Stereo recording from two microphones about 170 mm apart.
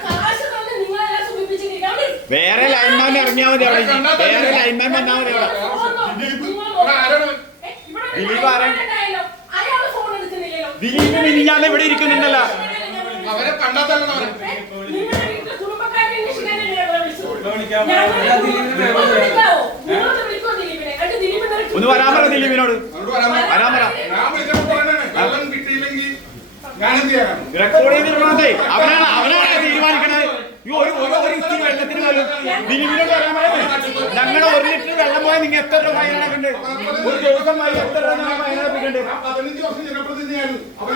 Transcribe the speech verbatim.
വേറെ ലൈൻമാൻ ഇറങ്ങിയാൽ മതി അവിടെ. വേറെ ലൈൻമാൻ വന്നാൽ മതി അവിടെ. ദിലീപ് ആരാണ്? ദിലീപ് മിനിഞ്ഞാന്ന് ഇവിടെ ഇരിക്കുന്നുണ്ടല്ലോ. അവരെ കണ്ടാത്തല്ലോ ഒന്ന് വരാൻ പറ ദിലീപിനോട്. വരാൻ പറ. റെക്കോർഡ് ചെയ്തിട്ടുണ്ടേ അവനാണ് അവനാണ് തീരുമാനിക്കണത്. വെള്ളത്തിന് ദിലീപിനോട് വരാൻ പറയുന്നത്. ഞങ്ങളുടെ ഒരു ലിറ്റർ വെള്ളം പോയാൽ നിങ്ങൾ എത്ര രൂപ ഫൈനാക്കുന്നുണ്ട്? ഒരു ദിവസം എത്ര രൂപ ഫൈനാക്കുന്നുണ്ട്?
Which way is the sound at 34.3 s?
60° left (ahead or behind).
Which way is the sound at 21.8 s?
45° left (ahead or behind).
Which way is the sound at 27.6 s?
50° left (ahead or behind).